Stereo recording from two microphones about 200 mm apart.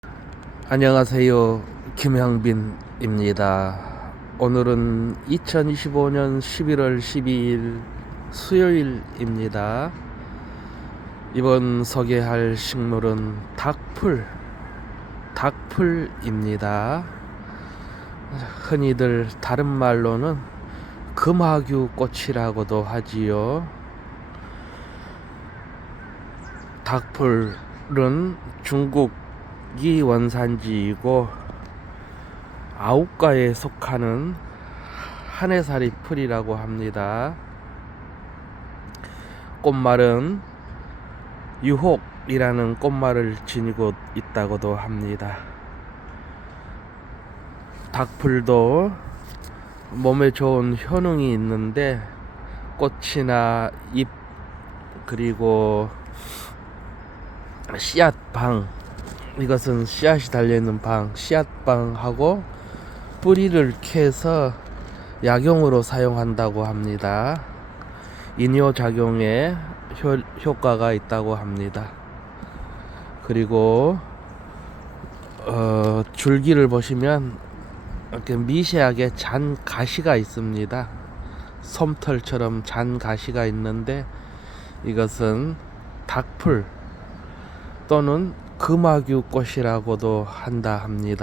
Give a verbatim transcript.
안녕하세요, 김형빈입니다. 오늘은 이천이십오년 십일월 십이일 수요일입니다. 이번 소개할 식물은 닭풀, 닭풀입니다. 흔히들 다른 말로는 금화규 꽃이라고도 하지요. 닭풀은 중국이 원산지이고 아욱과에 속하는 한해살이 풀이라고 합니다. 꽃말은 유혹이라는 꽃말을 지니고 있다고도 합니다. 닭풀도 몸에 좋은 효능이 있는데 꽃이나 잎 그리고 씨앗방, 이것은 씨앗이 달려있는 방, 씨앗방하고 뿌리를 캐서 약용으로 사용한다고 합니다. 이뇨작용에 효, 효과가 있다고 합니다. 그리고 어, 줄기를 보시면 이렇게 미세하게 잔 가시가 있습니다. 솜털처럼 잔 가시가 있는데 이것은 닭풀 또는 금화규 꽃이라고도 한다 합니다.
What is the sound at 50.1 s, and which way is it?
Speech, 5° right (ahead or behind).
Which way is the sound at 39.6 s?
5° right (ahead or behind).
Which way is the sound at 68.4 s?
5° right (ahead or behind).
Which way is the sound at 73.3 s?
5° right (ahead or behind).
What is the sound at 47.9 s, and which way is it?
Speech, 5° right (ahead or behind).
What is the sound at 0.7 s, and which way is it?
A man's voice, 5° left (ahead or behind).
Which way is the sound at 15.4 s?
Centre (ahead or behind).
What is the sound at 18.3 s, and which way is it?
Speech, centre (ahead or behind).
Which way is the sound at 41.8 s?
10° right (ahead or behind).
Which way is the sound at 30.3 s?
10° right (ahead or behind).